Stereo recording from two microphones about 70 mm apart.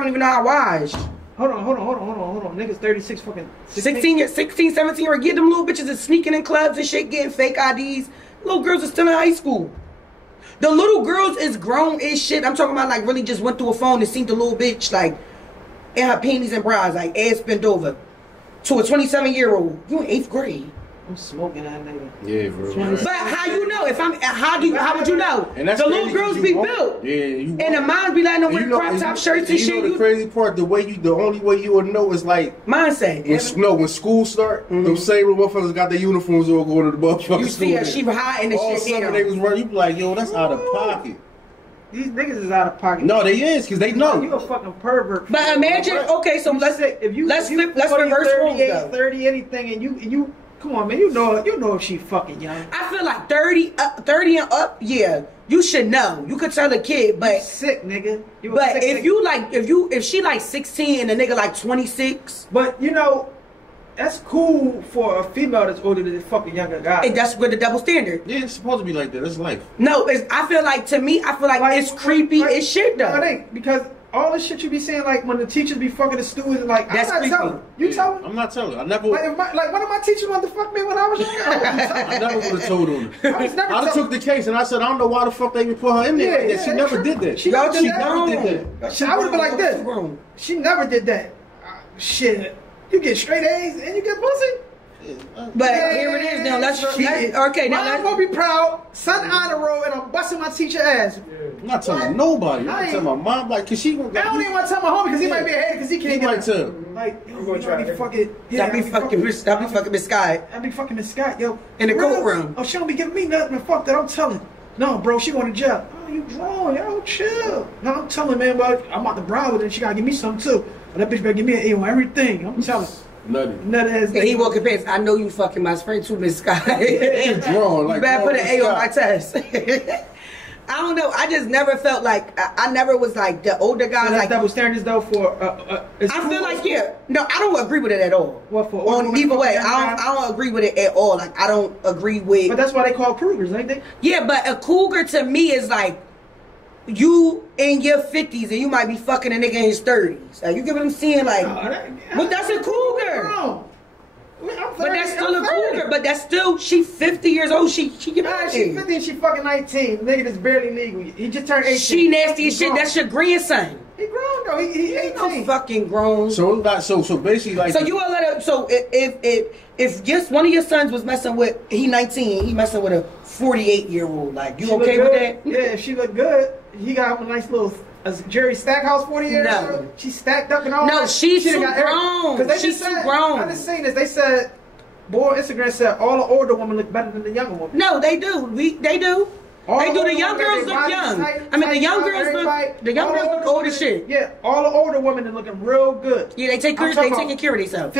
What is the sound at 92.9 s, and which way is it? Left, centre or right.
A woman's voice, centre.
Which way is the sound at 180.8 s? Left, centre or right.
Centre.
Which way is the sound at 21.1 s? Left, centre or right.
Centre.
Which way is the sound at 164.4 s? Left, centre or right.
Centre.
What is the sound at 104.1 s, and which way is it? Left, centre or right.
A woman's voice, centre.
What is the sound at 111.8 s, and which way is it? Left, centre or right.
A man's voice, centre.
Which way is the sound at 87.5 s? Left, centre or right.
Centre.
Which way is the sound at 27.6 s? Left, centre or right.
Centre.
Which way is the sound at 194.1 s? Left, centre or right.
Right.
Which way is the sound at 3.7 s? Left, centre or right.
Centre.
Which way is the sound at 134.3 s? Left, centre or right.
Centre.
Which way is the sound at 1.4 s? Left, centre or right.
Centre.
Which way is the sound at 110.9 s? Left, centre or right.
Right.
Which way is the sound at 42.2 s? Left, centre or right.
Centre.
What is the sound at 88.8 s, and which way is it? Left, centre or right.
A woman's voice, right.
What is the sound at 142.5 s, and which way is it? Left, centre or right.
Speech, centre.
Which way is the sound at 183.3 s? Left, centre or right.
Right.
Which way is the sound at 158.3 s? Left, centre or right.
Centre.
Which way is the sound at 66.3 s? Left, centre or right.
Right.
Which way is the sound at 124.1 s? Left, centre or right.
Centre.